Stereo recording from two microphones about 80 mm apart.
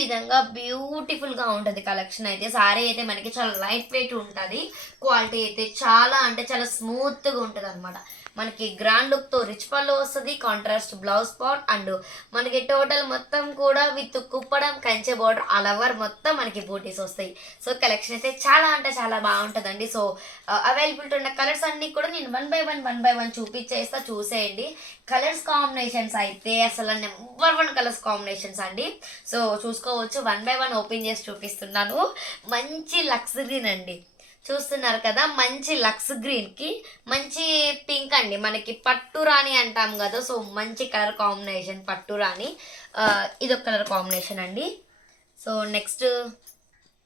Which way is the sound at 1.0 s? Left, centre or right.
Right.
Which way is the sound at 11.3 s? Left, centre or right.
Right.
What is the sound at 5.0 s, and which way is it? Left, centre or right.
A woman's voice, right.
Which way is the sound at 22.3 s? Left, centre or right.
Right.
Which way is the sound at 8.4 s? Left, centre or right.
Centre.